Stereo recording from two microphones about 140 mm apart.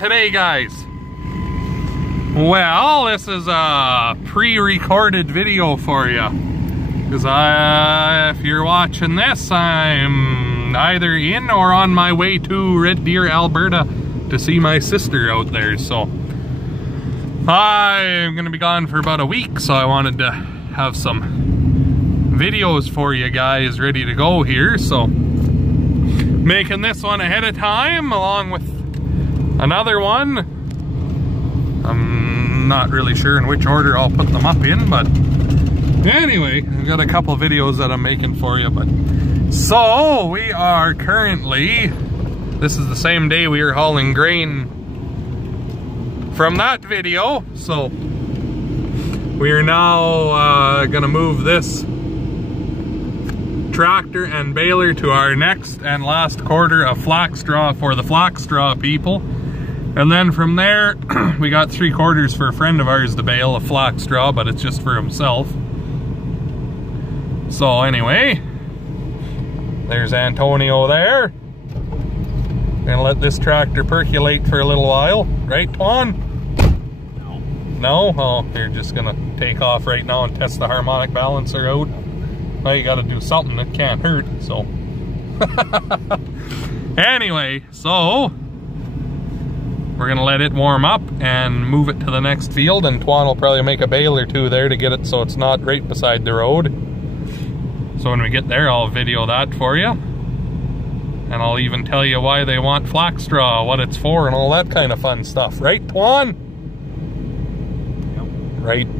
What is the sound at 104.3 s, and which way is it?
Speech, 25° left (ahead or behind).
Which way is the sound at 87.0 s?
5° left (ahead or behind).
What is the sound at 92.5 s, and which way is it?
Speech, 25° left (ahead or behind).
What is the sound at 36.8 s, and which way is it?
Speech, 30° right (ahead or behind).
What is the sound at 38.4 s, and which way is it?
Speech, 40° right (ahead or behind).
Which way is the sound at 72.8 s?
20° left (ahead or behind).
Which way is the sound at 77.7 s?
20° left (ahead or behind).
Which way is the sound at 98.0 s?
5° left (ahead or behind).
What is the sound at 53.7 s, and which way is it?
Speech, 10° left (ahead or behind).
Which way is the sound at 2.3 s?
15° right (ahead or behind).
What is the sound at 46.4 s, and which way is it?
Speech, 10° right (ahead or behind).